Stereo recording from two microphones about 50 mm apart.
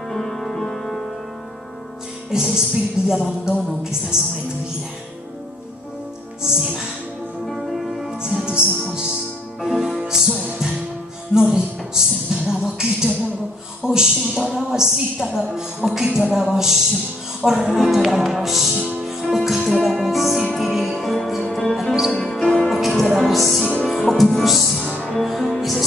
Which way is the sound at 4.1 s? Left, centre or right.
Centre.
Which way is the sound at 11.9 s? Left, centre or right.
Centre.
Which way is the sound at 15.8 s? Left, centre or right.
Centre.